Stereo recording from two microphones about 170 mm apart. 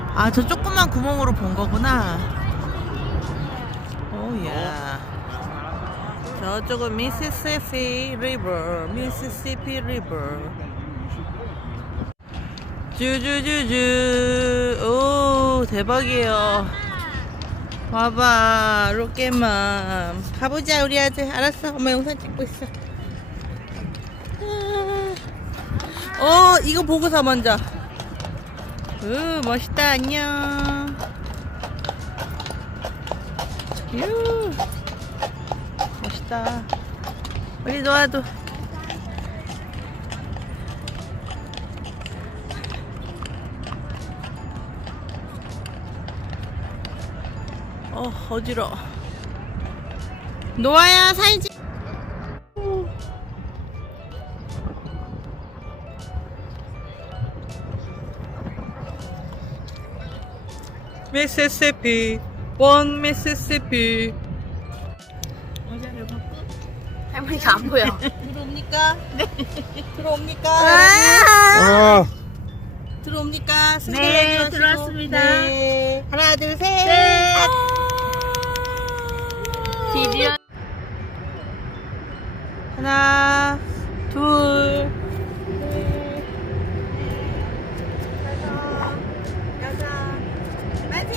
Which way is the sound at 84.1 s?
10° left (ahead or behind).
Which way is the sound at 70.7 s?
5° right (ahead or behind).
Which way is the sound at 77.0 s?
5° left (ahead or behind).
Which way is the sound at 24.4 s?
30° left (ahead or behind).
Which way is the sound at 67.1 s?
15° right (ahead or behind).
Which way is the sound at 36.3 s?
5° left (ahead or behind).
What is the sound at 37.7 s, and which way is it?
Speech, 10° right (ahead or behind).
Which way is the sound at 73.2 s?
20° left (ahead or behind).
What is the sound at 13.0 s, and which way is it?
Speech, centre (ahead or behind).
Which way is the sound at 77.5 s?
25° right (ahead or behind).